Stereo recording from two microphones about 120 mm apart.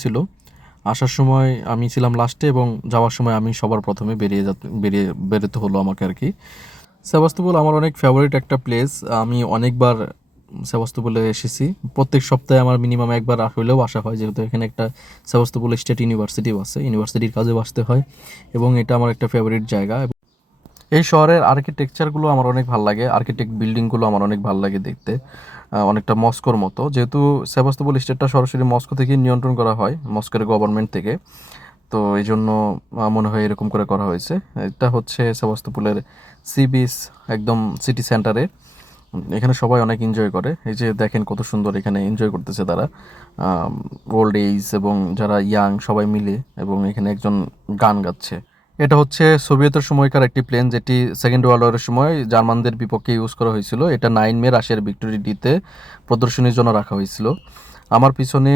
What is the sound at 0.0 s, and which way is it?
Speech, centre (ahead or behind).